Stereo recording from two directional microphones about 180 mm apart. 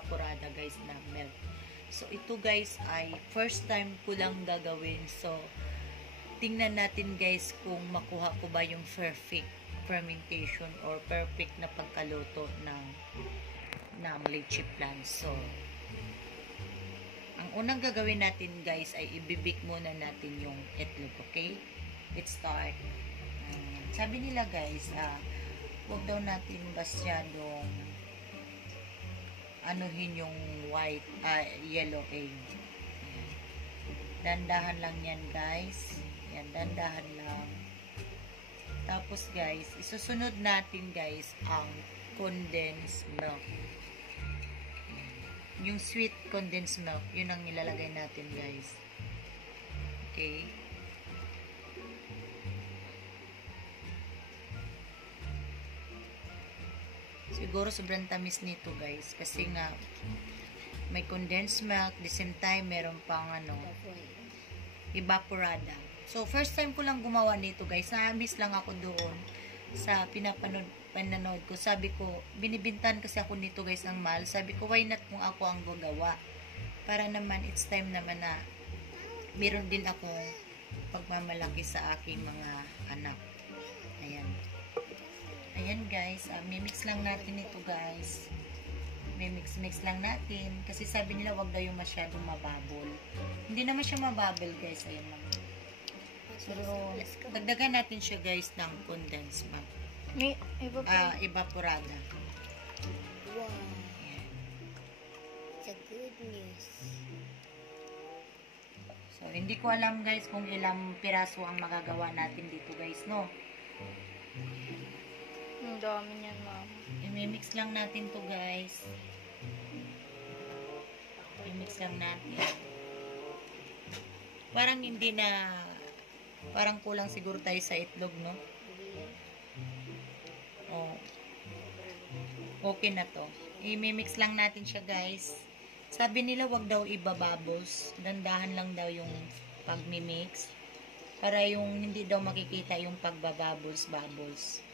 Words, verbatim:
kurada guys na milk. So ito guys ay first time ko lang gagawin. So tingnan natin guys kung makuha ko ba yung perfect fermentation or perfect na pagkaluto ng ng lychee plant. So ang unang gagawin natin guys ay ibibik muna natin yung itlog, okay? Let's start. Um, sabi nila guys, uh, huwag daw natin masyadong anuhin yung white, uh, yellow egg. Dandahan lang yan guys. Yan, dandahan lang. Tapos guys, isusunod natin guys ang condensed milk. Yung sweet condensed milk, yun ang ilalagay natin guys. Okay. Siguro sobrang tamis nito guys. Kasi nga, may condensed milk, the same time, meron pang ano, evaporada. So, first time ko lang gumawa nito guys. Na-miss lang ako doon sa pinapanood pananood ko. Sabi ko, binibintan kasi ako nito guys ng mahal. Sabi ko, why not kung ako ang gagawa? Para naman, it's time naman na meron din ako pagmamalaki sa aking mga anak. Ayan. Ayan guys. Uh, mimix lang natin ito guys. Mimix-mix lang natin. Kasi sabi nila, wag daw yung masyadong mababol. Hindi naman siya mababol guys. Ayan lang. So, dagdagan natin siya guys ng condensed milk. May evaporada. Uh, evaporada. Wow. Ayan. It's a good news. So, hindi ko alam guys kung ilang piraso ang magagawa natin dito guys, no? Ang dami niyan, ma'am. I-mix lang natin to guys. I-mix lang natin. Parang hindi na, parang kulang siguro tayo sa itlog, no? Oh. Okay na to. I-mix lang natin siya guys. Sabi nila wag daw ibababos. Dandahan lang daw yung pag-mix. Para yung hindi daw makikita yung pagbababos-babos.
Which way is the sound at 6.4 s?
65° right (ahead or behind).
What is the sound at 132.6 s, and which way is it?
A woman's voice, 60° right (ahead or behind).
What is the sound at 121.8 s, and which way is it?
A woman's voice, 55° right (ahead or behind).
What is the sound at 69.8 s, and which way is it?
A woman's voice, 70° right (ahead or behind).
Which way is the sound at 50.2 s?
70° right (ahead or behind).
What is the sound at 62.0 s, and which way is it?
A woman's voice, 75° right (ahead or behind).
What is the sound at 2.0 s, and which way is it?
A woman's voice, 70° right (ahead or behind).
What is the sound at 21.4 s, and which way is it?
Speech, 65° right (ahead or behind).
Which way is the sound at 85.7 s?
55° right (ahead or behind).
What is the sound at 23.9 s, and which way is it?
A woman's voice, 55° right (ahead or behind).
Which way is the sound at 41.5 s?
70° right (ahead or behind).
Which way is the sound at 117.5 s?
55° right (ahead or behind).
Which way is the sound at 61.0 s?
70° right (ahead or behind).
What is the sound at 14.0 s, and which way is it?
A woman's voice, 70° right (ahead or behind).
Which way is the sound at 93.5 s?
55° right (ahead or behind).